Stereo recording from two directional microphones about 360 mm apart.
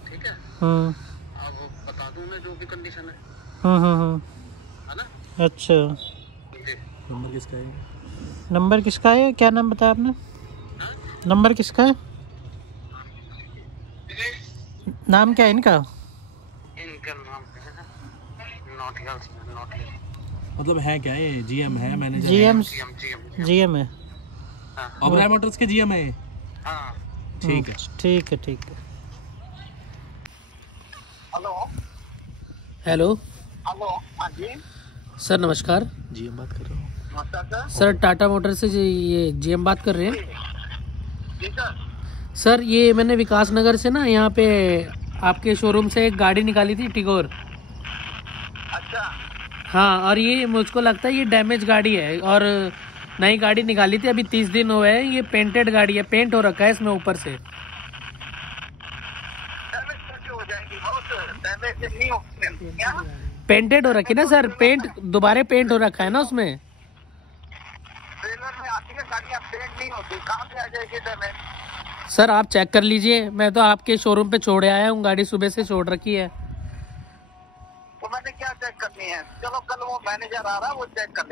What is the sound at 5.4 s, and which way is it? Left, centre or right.
Speech, centre.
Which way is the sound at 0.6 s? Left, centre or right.
Centre.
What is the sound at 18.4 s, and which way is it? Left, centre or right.
Vehicle, centre.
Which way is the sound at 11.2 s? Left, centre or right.
Centre.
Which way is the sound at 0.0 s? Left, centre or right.
Centre.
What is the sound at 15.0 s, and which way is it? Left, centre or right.
Speech, right.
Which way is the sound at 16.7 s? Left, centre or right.
Centre.